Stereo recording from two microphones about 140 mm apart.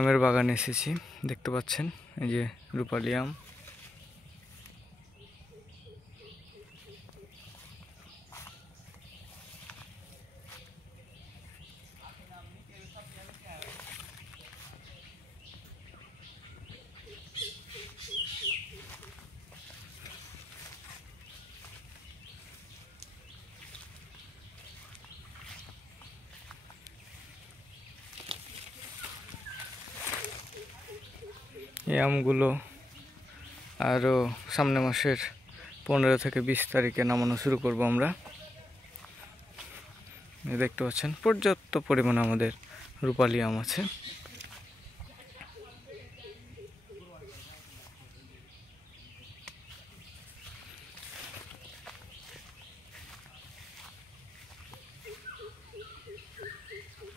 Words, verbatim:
আমের বাগানে এসেছি, দেখতে পাচ্ছেন এই যে রূপালী আম। এই আমগুলো আরও সামনে মাসের পনেরো থেকে বিশ তারিখে নামানো শুরু করব আমরা। দেখতে পাচ্ছেন পর্যাপ্ত পরিমাণে আমাদের রূপালী আম আছে।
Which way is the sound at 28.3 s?
40° right (ahead or behind).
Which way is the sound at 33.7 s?
Centre (ahead or behind).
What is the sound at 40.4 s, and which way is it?
Speech, 15° right (ahead or behind).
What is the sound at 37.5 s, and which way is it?
Speech, 10° right (ahead or behind).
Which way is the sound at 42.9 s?
5° left (ahead or behind).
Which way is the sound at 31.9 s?
10° right (ahead or behind).